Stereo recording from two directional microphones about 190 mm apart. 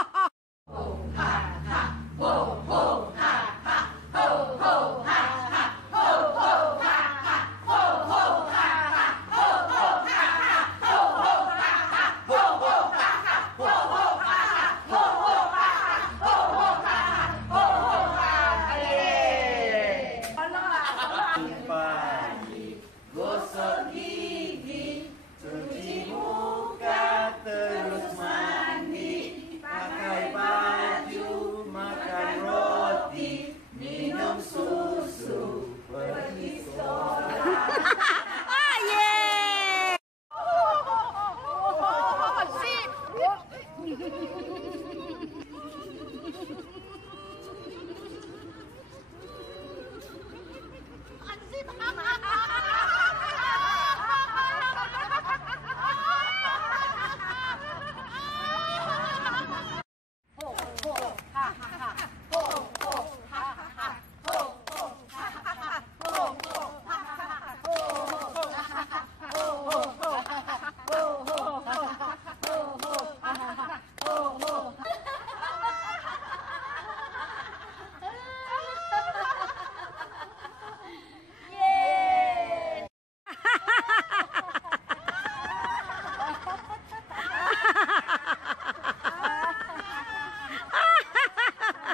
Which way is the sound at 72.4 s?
15° right (ahead or behind).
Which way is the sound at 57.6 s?
10° left (ahead or behind).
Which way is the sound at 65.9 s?
10° right (ahead or behind).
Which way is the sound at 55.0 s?
5° left (ahead or behind).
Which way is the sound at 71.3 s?
5° right (ahead or behind).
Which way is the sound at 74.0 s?
25° right (ahead or behind).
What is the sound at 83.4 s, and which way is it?
Snicker, 5° right (ahead or behind).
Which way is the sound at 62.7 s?
15° left (ahead or behind).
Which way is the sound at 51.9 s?
5° left (ahead or behind).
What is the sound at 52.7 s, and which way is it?
Snicker, centre (ahead or behind).